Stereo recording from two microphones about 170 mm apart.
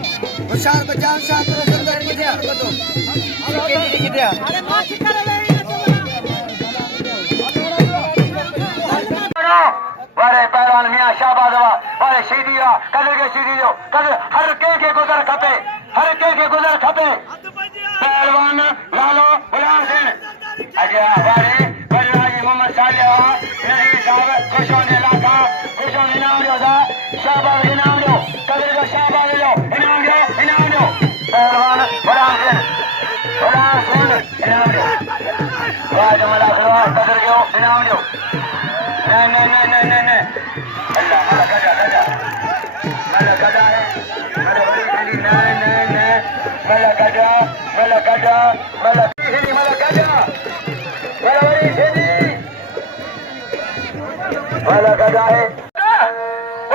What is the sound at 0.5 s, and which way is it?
Speech, 60° right (ahead or behind).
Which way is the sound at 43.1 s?
85° right.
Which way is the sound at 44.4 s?
90° right.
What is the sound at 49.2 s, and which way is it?
Run, 70° right (ahead or behind).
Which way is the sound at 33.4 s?
20° right (ahead or behind).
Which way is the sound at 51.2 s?
65° right (ahead or behind).